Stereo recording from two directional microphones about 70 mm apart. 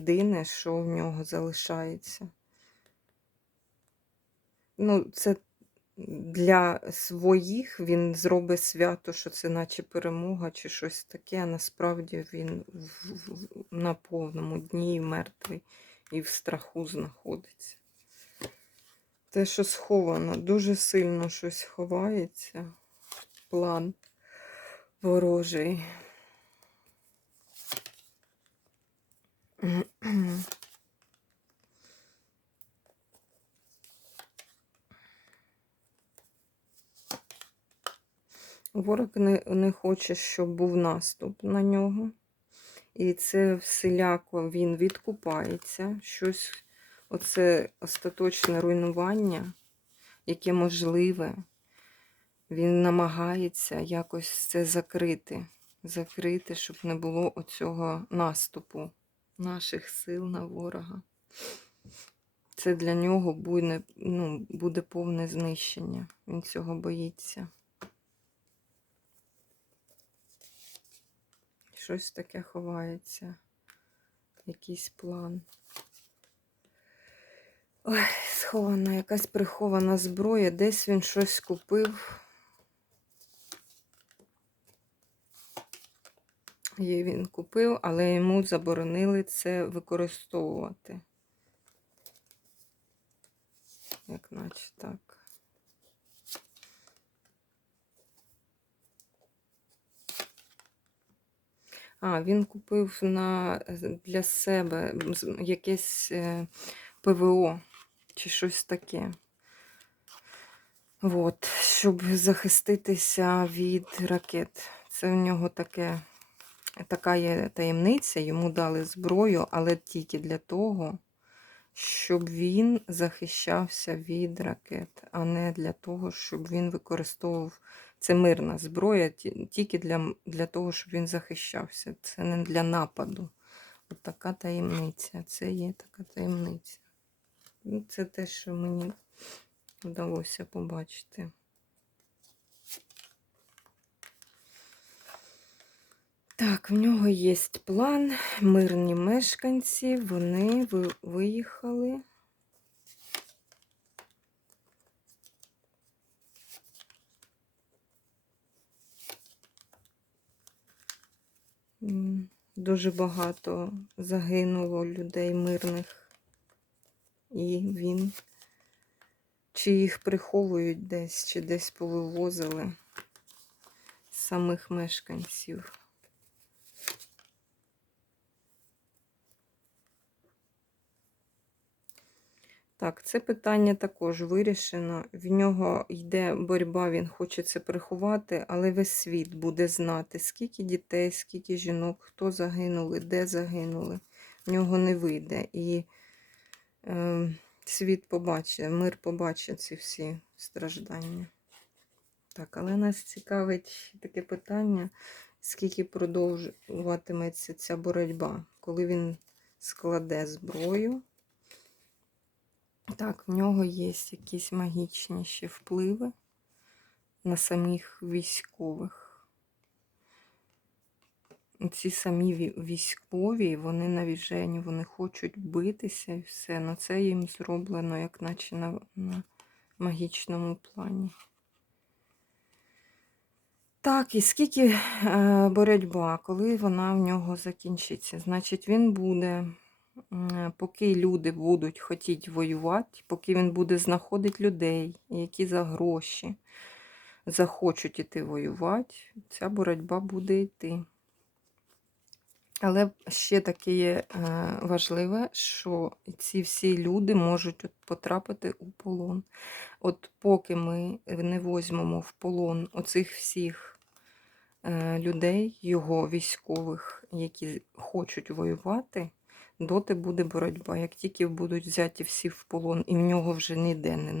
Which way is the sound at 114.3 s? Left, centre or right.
Left.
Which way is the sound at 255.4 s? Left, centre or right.
Left.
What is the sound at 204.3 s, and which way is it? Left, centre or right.
Speech, left.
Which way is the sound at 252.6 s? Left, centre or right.
Left.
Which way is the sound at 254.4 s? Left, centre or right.
Left.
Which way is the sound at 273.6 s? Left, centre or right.
Left.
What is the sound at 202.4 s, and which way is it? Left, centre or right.
Speech, left.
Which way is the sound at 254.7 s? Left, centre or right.
Centre.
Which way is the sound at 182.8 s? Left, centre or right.
Left.